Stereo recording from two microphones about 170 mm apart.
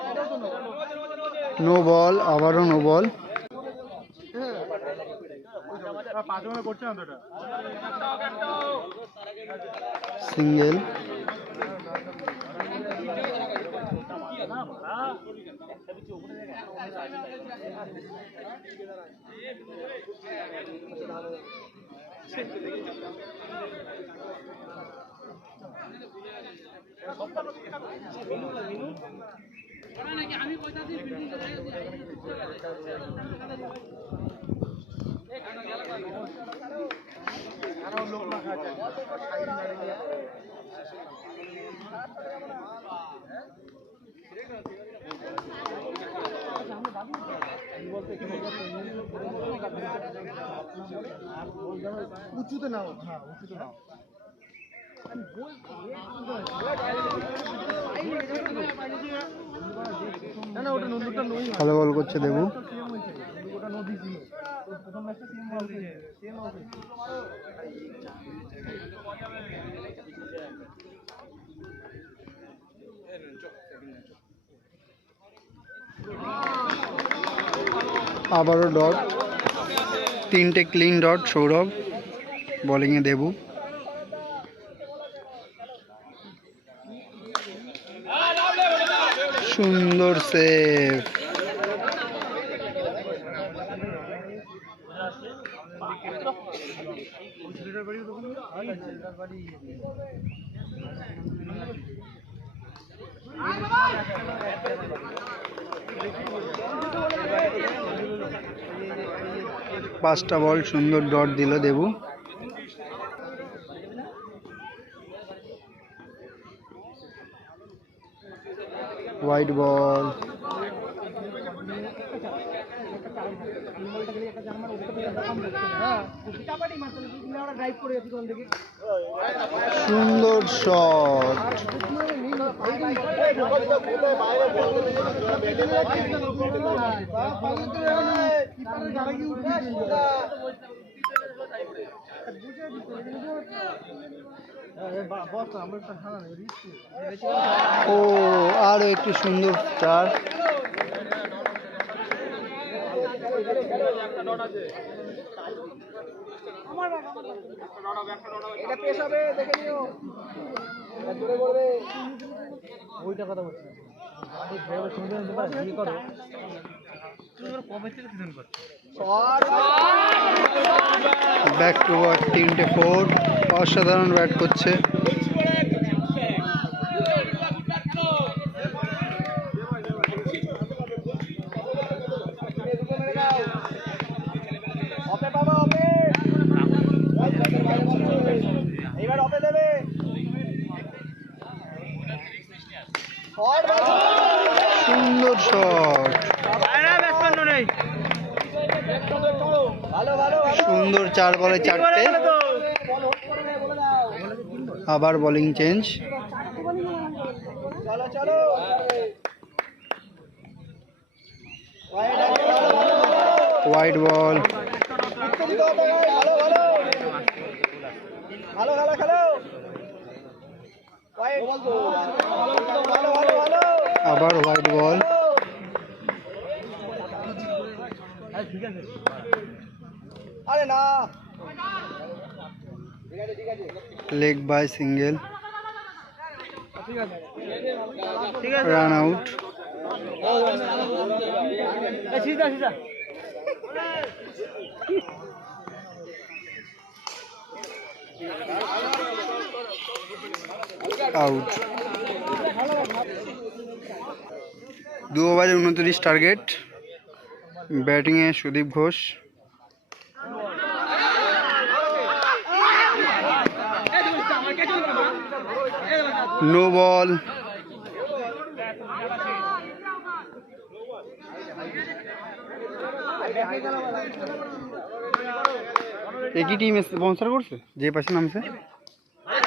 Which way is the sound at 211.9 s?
45° right (ahead or behind).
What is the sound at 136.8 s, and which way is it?
Speech, 15° right (ahead or behind).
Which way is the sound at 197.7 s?
45° right (ahead or behind).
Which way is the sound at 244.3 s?
40° right (ahead or behind).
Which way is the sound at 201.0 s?
25° left (ahead or behind).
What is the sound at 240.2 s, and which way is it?
A man's voice, 45° right (ahead or behind).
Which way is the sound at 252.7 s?
35° right (ahead or behind).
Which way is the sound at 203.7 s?
45° right (ahead or behind).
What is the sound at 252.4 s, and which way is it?
Speech, 55° right (ahead or behind).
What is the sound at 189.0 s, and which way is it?
Vehicle, 40° right (ahead or behind).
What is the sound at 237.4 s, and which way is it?
A man's voice, 45° right (ahead or behind).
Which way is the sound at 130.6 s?
20° left (ahead or behind).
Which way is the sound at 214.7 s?
40° right (ahead or behind).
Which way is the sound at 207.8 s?
45° right (ahead or behind).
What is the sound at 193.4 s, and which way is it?
Crowd, 45° right (ahead or behind).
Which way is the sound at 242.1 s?
15° right (ahead or behind).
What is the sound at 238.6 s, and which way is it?
Speech, 15° left (ahead or behind).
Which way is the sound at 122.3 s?
60° left (ahead or behind).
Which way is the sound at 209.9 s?
45° right (ahead or behind).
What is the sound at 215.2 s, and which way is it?
Speech, 45° right (ahead or behind).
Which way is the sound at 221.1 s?
45° right (ahead or behind).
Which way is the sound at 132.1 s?
20° right (ahead or behind).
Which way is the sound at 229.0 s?
45° right (ahead or behind).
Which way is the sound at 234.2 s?
20° left (ahead or behind).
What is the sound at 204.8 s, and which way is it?
A man's voice, 25° left (ahead or behind).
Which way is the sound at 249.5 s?
45° left (ahead or behind).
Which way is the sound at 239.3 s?
20° right (ahead or behind).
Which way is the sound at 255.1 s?
15° left (ahead or behind).